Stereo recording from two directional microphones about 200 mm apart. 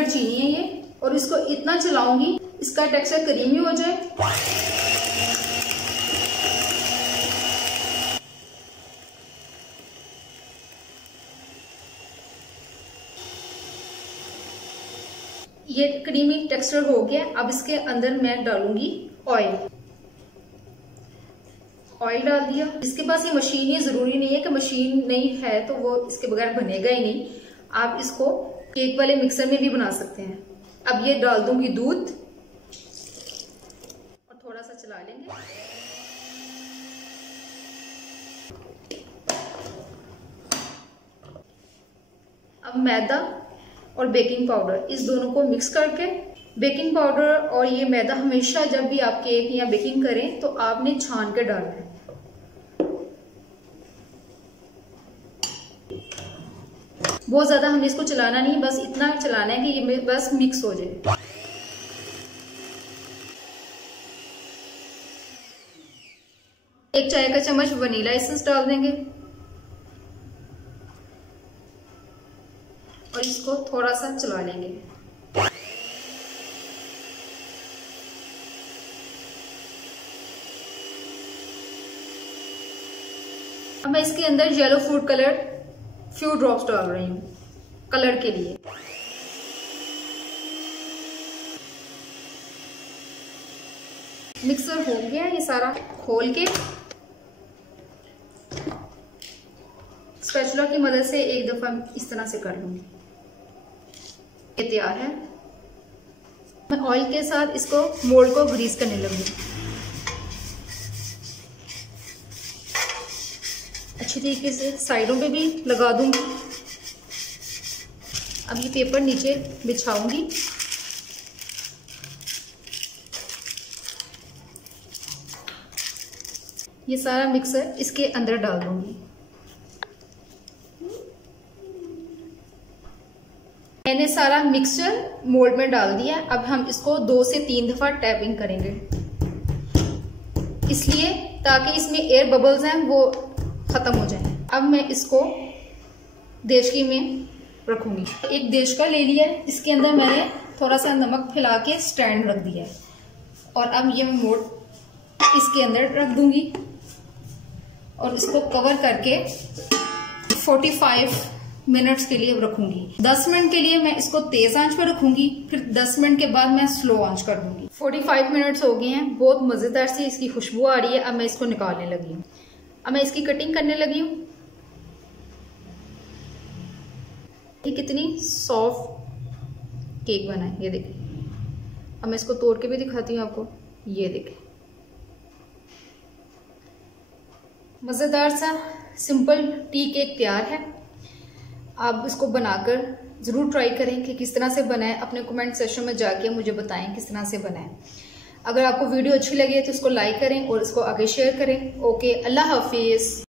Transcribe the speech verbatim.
चीनी है ये, और इसको इतना चलाऊंगी इसका टेक्सचर क्रीमी हो जाए। ये क्रीमी टेक्सचर हो गया। अब इसके अंदर मैं डालूंगी ऑयल। ऑयल डाल दिया। इसके पास ये मशीन ही जरूरी नहीं है कि मशीन नहीं है तो वो इसके बगैर बनेगा ही नहीं। आप इसको केक वाले मिक्सर में भी बना सकते हैं। अब ये डाल दूंगी दूध और थोड़ा सा चला लेंगे। अब मैदा और बेकिंग पाउडर, इस दोनों को मिक्स करके, बेकिंग पाउडर और ये मैदा हमेशा जब भी आप केक या बेकिंग करें तो आपने छान के डालना है। बहुत ज्यादा हमें इसको चलाना नहीं, बस इतना चलाना है कि ये बस मिक्स हो जाए। एक चाय का चम्मच वनीला एसेंस डाल देंगे और इसको थोड़ा सा चला लेंगे। अब मैं इसके अंदर yellow food colour few drops डाल रही हूँ कलर के लिए। मिक्सर हो गया ये सारा, खोल के स्पैचुला की मदद से एक दफा इस तरह से कर लूंगी। ये तैयार है। मैं ऑयल के साथ इसको मोल्ड को ग्रीस करने लगी। अच्छी तरीके से साइडों पे भी लगा दूंगी। अब ये पेपर नीचे बिछाऊंगी। ये सारा मिक्सर इसके अंदर डाल दूंगी। मैंने सारा मिक्सचर मोल्ड में डाल दिया। अब हम इसको दो से तीन दफा टैपिंग करेंगे, इसलिए ताकि इसमें एयर बबल्स हैं वो खत्म हो जाए। अब मैं इसको देशकी में रखूंगी। एक देशका ले लिया, इसके अंदर मैंने थोड़ा सा नमक फैला के स्टैंड रख दिया है और अब ये मैं मोल्ड इसके अंदर रख दूंगी और इसको कवर करके पैंतालीस मिनट्स के लिए रखूंगी। दस मिनट के लिए मैं इसको तेज आंच पर रखूंगी, फिर दस मिनट के बाद मैं स्लो आंच कर दूंगी। पैंतालीस मिनट्स हो गए हैं। बहुत मजेदार सी इसकी खुशबू आ रही है। अब मैं इसको निकालने लगी हूँ। अब मैं इसकी कटिंग करने लगी हूँ। ये कितनी सॉफ्ट केक बना है, ये देखें। अब मैं इसको तोड़ के भी दिखाती हूँ आपको। ये देखें, मजेदार सा सिंपल टी केक तैयार है। आप इसको बनाकर जरूर ट्राई करें कि किस तरह से बना है। अपने कमेंट सेक्शन में जाके मुझे बताएं किस तरह से बना है। अगर आपको वीडियो अच्छी लगे तो इसको लाइक करें और इसको आगे शेयर करें। ओके, अल्लाह हाफिज।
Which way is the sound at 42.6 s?
5° right (ahead or behind).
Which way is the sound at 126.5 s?
Centre (ahead or behind).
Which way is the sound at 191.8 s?
5° right (ahead or behind).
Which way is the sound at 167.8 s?
5° right (ahead or behind).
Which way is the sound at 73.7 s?
Centre (ahead or behind).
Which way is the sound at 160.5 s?
40° left (ahead or behind).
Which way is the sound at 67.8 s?
Centre (ahead or behind).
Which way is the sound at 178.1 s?
25° right (ahead or behind).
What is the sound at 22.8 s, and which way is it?
A woman's voice, 10° right (ahead or behind).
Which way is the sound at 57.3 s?
5° right (ahead or behind).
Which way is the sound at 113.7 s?
Centre (ahead or behind).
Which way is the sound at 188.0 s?
5° right (ahead or behind).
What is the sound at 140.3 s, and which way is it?
A child's voice, centre (ahead or behind).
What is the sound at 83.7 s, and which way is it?
A woman's voice, 5° right (ahead or behind).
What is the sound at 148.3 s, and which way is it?
A woman's voice, 40° left (ahead or behind).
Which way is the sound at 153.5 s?
40° left (ahead or behind).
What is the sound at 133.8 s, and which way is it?
A woman's voice, centre (ahead or behind).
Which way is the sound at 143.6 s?
Centre (ahead or behind).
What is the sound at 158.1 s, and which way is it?
A woman's voice, 35° left (ahead or behind).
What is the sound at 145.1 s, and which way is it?
A woman's voice, 5° right (ahead or behind).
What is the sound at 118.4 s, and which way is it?
A woman's voice, centre (ahead or behind).